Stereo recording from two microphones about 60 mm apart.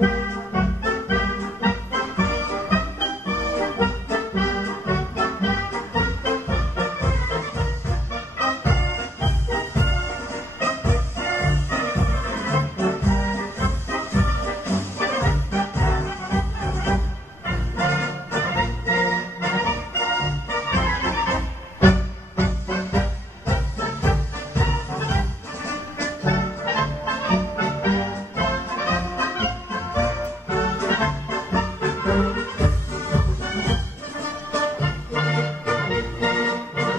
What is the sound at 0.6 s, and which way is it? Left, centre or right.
Music, left.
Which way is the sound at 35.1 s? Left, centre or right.
Left.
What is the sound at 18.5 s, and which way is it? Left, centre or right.
Music, left.